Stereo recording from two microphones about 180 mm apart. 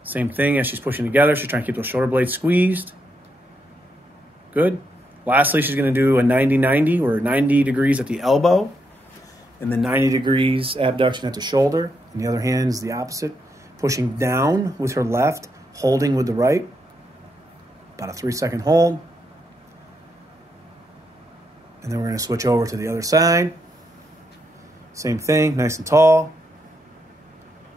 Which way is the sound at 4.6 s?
10° right (ahead or behind).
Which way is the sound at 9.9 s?
20° right (ahead or behind).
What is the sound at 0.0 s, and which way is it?
Speech, 10° right (ahead or behind).